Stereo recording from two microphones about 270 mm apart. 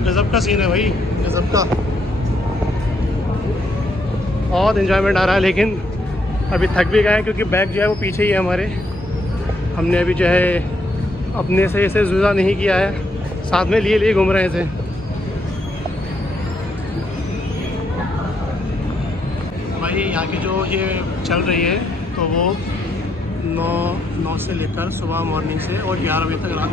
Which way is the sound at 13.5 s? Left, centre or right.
Centre.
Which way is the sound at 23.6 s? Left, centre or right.
Centre.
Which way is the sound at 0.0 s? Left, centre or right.
Centre.